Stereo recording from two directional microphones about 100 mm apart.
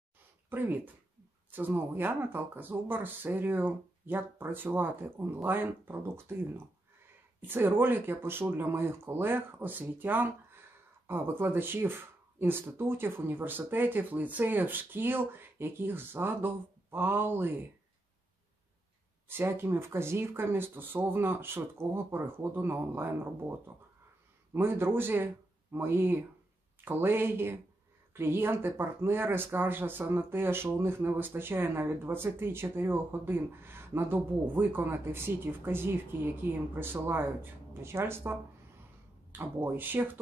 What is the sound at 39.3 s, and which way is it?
Speech, 20° right (ahead or behind).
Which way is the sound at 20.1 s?
25° right (ahead or behind).